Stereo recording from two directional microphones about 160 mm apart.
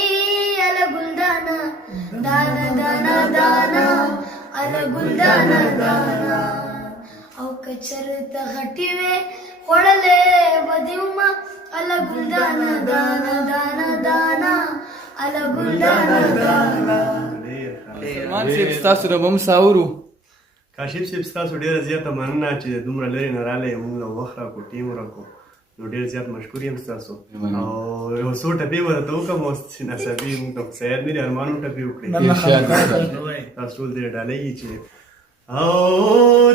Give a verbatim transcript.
अलगुलदाना दाना दाना दाना अलगुलदाना दाना औ कचरत हटिवे खोड़ले बदियुमा अलगुलदाना दाना दाना दाना अलगुलदाना दाना मान چې تاسو د بم ساورو کاشف صاحب تاسو ډیره زیاته مننه چې دومره لري نه رالی موږ له وخت راکړو ټیم راکړو نو ډېر زیات مشکور یم ستاسو او یو څو ټپې به درته وکړم اوس چې ناڅاپي موږ ته سید میر ارمانو ټپې وکړې تاسو ټول دې ډالۍ چې او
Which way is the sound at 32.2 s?
30° right (ahead or behind).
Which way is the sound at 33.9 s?
5° left (ahead or behind).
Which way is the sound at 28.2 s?
5° left (ahead or behind).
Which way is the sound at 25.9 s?
5° left (ahead or behind).